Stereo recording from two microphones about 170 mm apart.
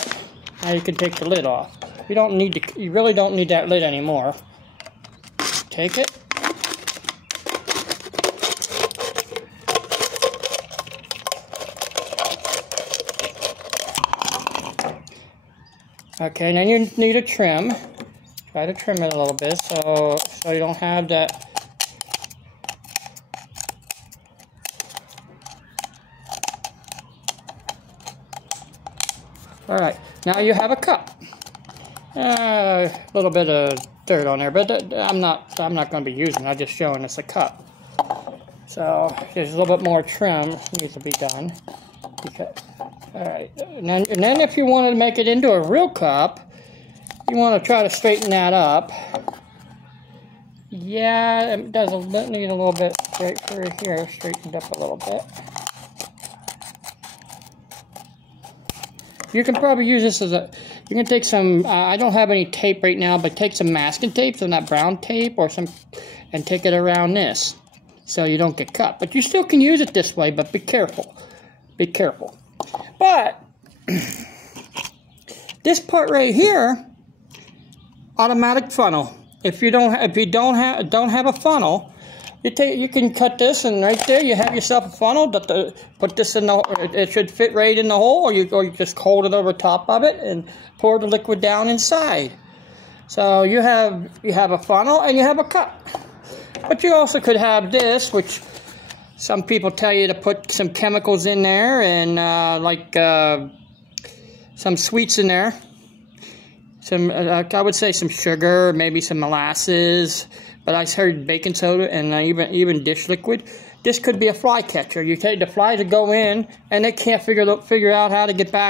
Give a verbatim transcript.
Now you can take the lid off. You don't need to, you really don't need that lid anymore. Take it. Okay, then you need a trim. Try to trim it a little bit so so you don't have that. All right, now you have a cup. Uh, a little bit of dirt on there, but I'm not I'm not going to be using it. I'm just showing us a cup. So there's a little bit more trim needs to be done. Because, all right, and then, and then if you want to make it into a real cup, you want to try to straighten that up. Yeah, it does a, need a little bit right through here, straightened up a little bit. You can probably use this as a, you can take some, uh, I don't have any tape right now, but take some masking tape, some that brown tape, or some, and take it around this, so you don't get cut. But you still can use it this way, but be careful. Be careful. But, this part right here, automatic funnel. If you don't, if you don't have, don't have a funnel, you take, you can cut this, and right there you have yourself a funnel. That the, put this in the, it should fit right in the hole, or you, or you just hold it over top of it and pour the liquid down inside. So you have, you have a funnel and you have a cup. But you also could have this, which some people tell you to put some chemicals in there and uh, like uh, some sweets in there. Some, uh, I would say some sugar, maybe some molasses. But I heard baking soda and uh, even even dish liquid. This could be a fly catcher. You take the flies to go in, and they can't figure figure out how to get back.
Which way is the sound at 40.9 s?
15° left (ahead or behind).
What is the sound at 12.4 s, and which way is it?
Sewing machine, 5° left (ahead or behind).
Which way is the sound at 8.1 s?
20° left (ahead or behind).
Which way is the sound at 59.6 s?
25° right (ahead or behind).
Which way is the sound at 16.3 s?
20° right (ahead or behind).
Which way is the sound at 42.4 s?
25° left (ahead or behind).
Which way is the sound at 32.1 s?
25° right (ahead or behind).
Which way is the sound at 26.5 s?
Centre (ahead or behind).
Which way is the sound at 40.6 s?
35° left (ahead or behind).